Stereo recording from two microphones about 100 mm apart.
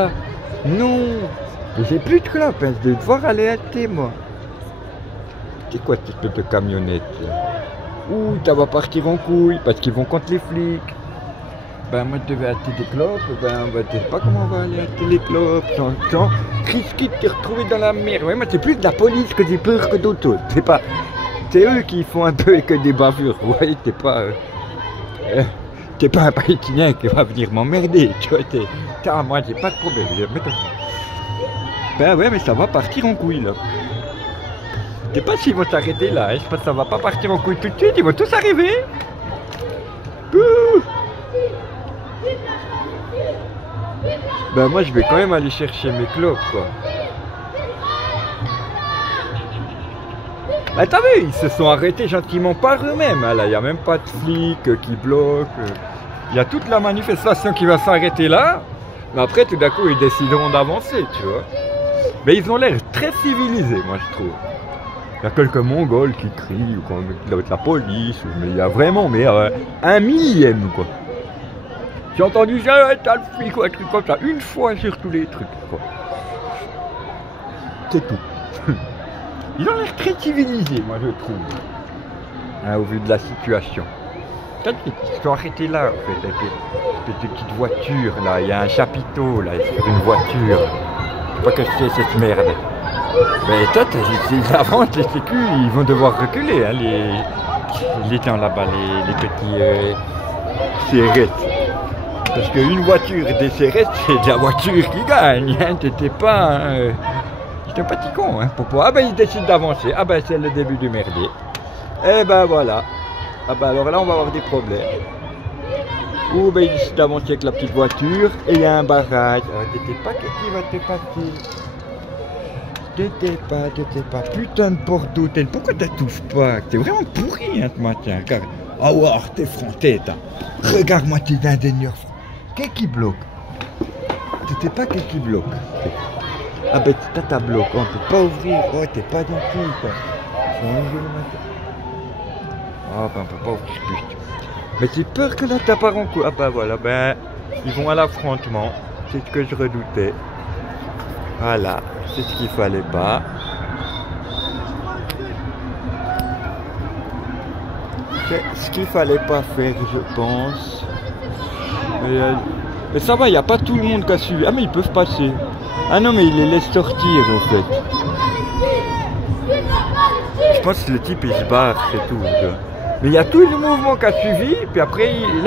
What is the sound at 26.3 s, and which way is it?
Speech, 45° left (ahead or behind).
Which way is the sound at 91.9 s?
5° right (ahead or behind).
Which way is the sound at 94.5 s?
15° left (ahead or behind).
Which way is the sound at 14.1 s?
40° left (ahead or behind).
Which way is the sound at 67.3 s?
5° left (ahead or behind).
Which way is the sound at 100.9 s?
10° left (ahead or behind).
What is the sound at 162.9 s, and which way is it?
Speech, 70° left (ahead or behind).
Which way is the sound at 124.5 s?
65° left (ahead or behind).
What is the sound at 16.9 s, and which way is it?
Speech, 50° left (ahead or behind).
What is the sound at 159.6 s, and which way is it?
Speech, 60° left (ahead or behind).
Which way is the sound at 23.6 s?
40° left (ahead or behind).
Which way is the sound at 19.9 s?
55° left (ahead or behind).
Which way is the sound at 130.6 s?
90° left.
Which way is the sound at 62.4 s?
20° left (ahead or behind).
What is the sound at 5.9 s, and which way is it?
Speech, 50° left (ahead or behind).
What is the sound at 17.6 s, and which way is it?
Speech, 10° left (ahead or behind).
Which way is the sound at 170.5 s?
30° left (ahead or behind).